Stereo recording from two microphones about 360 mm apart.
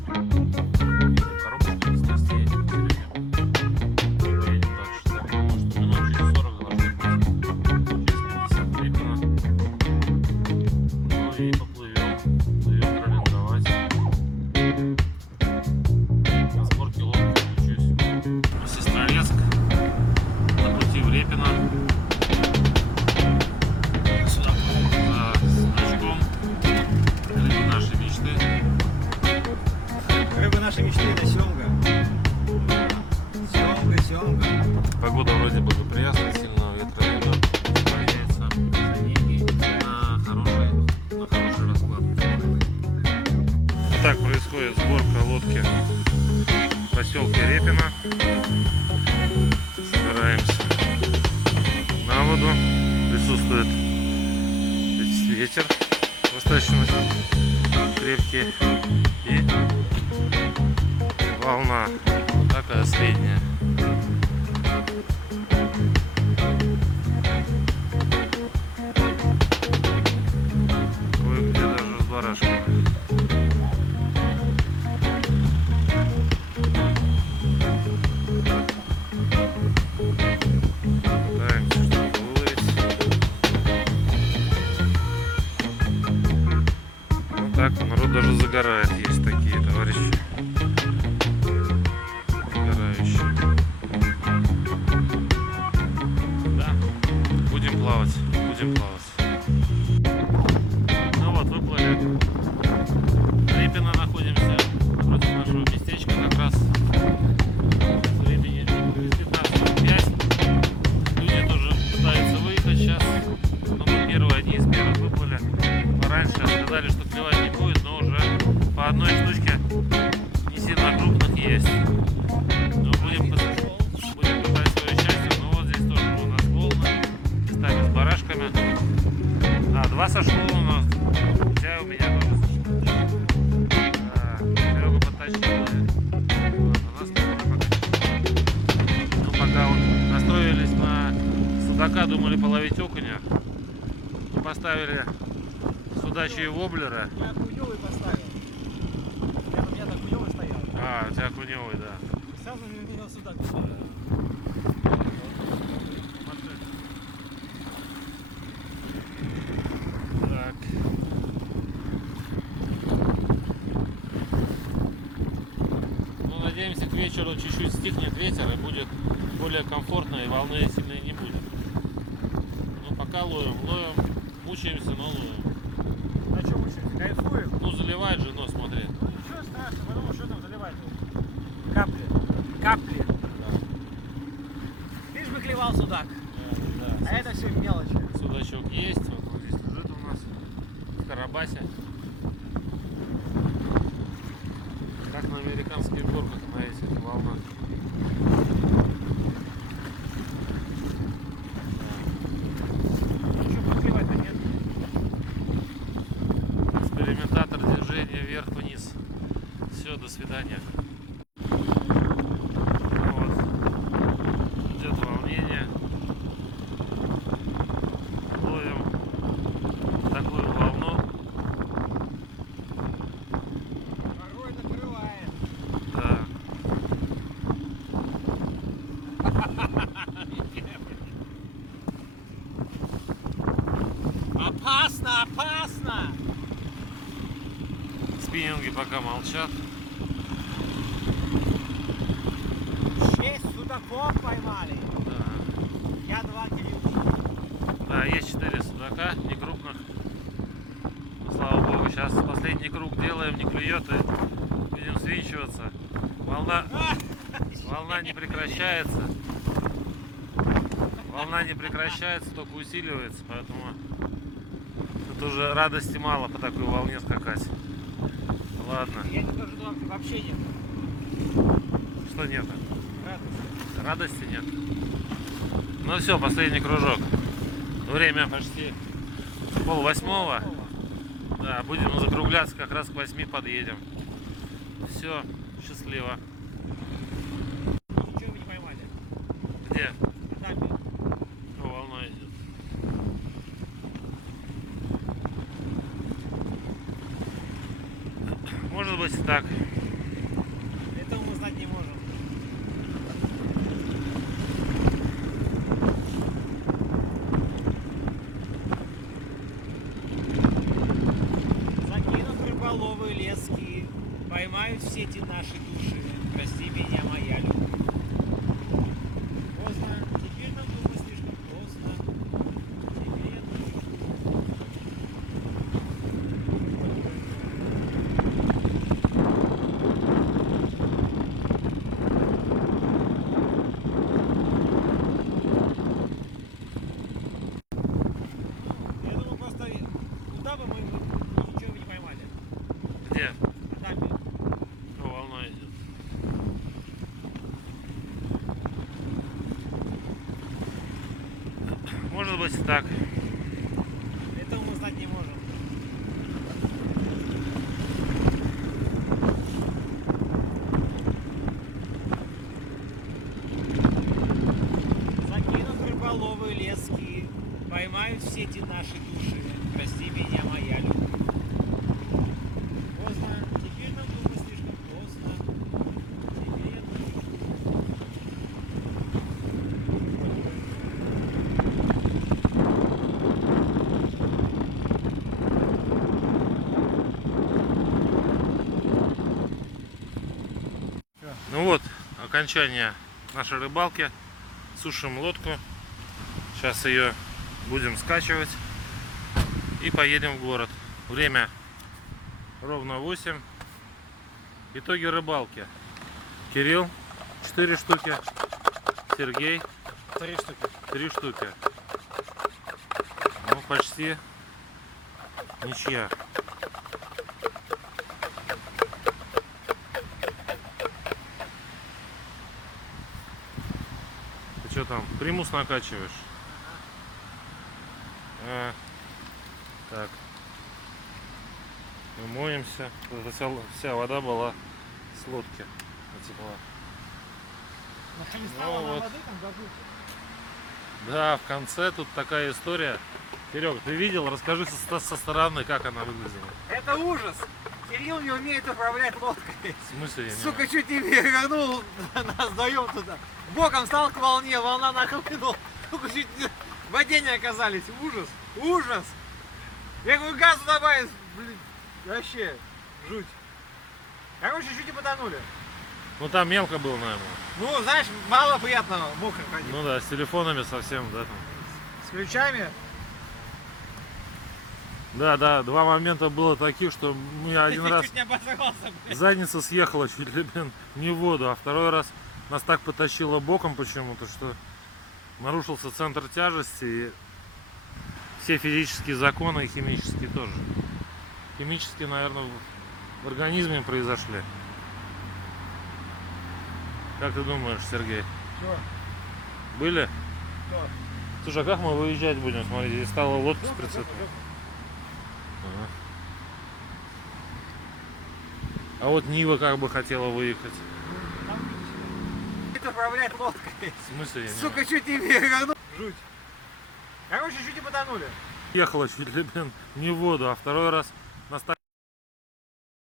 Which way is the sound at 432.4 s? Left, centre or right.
Centre.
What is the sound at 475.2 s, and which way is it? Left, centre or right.
Speech, centre.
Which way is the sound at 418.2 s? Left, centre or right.
Centre.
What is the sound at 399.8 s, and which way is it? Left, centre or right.
Speech, centre.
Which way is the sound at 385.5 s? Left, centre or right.
Left.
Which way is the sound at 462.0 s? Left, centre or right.
Centre.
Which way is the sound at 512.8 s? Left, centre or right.
Centre.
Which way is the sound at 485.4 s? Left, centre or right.
Centre.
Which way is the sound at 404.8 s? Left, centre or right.
Centre.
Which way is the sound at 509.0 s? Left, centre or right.
Centre.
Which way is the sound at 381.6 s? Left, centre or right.
Right.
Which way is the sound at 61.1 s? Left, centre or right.
Centre.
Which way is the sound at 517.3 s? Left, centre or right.
Centre.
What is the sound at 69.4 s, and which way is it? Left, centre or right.
Music, centre.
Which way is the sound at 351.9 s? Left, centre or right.
Centre.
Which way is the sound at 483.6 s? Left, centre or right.
Centre.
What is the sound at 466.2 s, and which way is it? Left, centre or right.
Speech, centre.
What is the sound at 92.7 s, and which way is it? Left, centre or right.
Music, centre.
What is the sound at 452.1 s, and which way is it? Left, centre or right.
Speech, centre.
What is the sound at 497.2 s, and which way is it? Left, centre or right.
Speech, centre.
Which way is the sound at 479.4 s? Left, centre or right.
Centre.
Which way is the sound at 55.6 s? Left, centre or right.
Centre.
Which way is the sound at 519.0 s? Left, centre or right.
Centre.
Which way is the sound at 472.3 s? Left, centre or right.
Centre.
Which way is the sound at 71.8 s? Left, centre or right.
Centre.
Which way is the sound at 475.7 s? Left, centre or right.
Centre.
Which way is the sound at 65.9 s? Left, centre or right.
Centre.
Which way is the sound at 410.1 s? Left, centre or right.
Centre.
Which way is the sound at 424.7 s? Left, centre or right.
Centre.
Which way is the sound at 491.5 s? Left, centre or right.
Centre.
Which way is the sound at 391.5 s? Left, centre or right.
Centre.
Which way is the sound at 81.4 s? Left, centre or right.
Centre.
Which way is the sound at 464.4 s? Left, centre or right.
Centre.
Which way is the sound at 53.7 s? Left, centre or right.
Centre.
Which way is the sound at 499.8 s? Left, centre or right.
Centre.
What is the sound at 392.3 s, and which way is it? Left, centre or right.
Speech, centre.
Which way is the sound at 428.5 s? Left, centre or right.
Centre.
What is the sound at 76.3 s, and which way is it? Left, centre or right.
Music, centre.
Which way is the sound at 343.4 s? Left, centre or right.
Right.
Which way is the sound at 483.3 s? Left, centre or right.
Left.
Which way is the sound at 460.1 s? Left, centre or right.
Centre.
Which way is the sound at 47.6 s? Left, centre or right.
Centre.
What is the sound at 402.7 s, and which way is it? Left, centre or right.
Speech, centre.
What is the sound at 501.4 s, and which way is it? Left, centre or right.
Speech, centre.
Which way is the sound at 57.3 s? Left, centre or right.
Centre.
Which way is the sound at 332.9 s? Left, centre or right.
Left.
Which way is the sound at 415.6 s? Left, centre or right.
Centre.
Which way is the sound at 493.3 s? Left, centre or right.
Centre.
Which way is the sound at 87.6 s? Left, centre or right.
Centre.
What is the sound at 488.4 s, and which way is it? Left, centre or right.
Speech, centre.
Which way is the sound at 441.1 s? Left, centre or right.
Centre.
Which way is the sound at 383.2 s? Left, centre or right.
Left.